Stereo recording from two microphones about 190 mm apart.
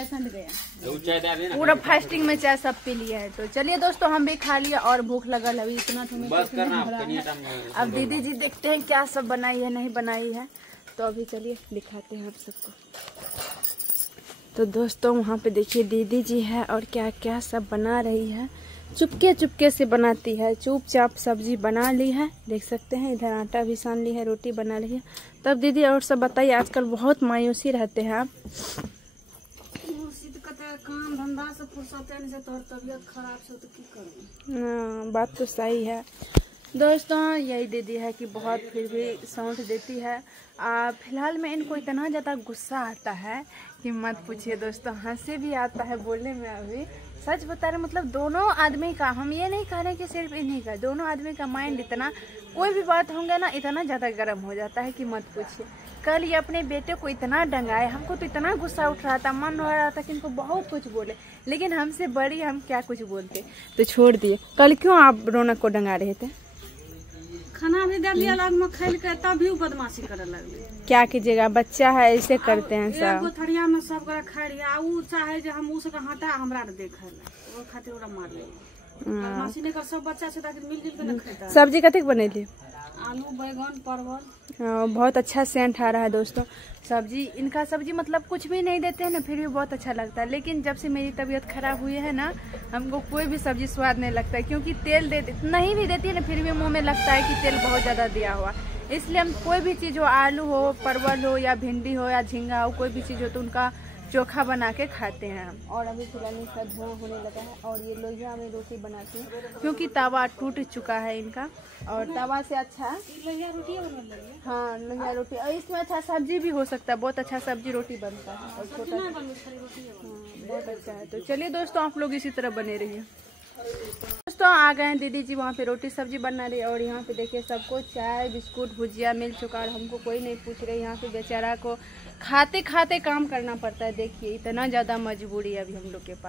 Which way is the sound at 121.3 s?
10° right (ahead or behind).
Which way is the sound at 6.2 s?
50° right (ahead or behind).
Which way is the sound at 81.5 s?
15° left (ahead or behind).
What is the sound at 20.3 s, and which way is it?
A woman's voice, 20° right (ahead or behind).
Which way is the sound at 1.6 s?
5° left (ahead or behind).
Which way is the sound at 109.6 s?
5° right (ahead or behind).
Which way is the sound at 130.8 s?
10° left (ahead or behind).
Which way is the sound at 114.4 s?
15° right (ahead or behind).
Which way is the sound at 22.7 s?
10° right (ahead or behind).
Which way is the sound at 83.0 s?
45° right (ahead or behind).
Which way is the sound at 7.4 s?
15° right (ahead or behind).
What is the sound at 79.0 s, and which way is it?
Speech, centre (ahead or behind).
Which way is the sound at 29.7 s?
Centre (ahead or behind).